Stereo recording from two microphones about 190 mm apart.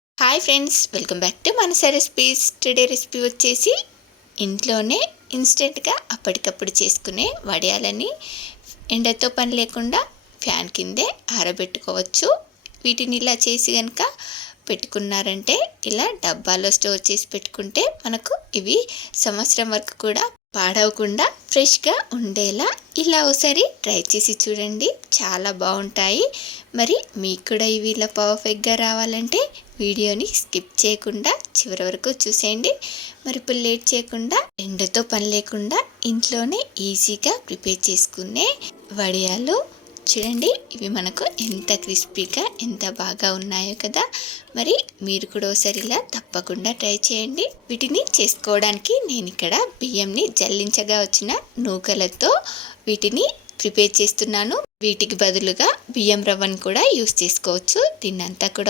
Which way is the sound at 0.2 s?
25° left (ahead or behind).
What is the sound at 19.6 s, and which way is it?
Speech, 25° left (ahead or behind).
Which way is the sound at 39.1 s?
30° left (ahead or behind).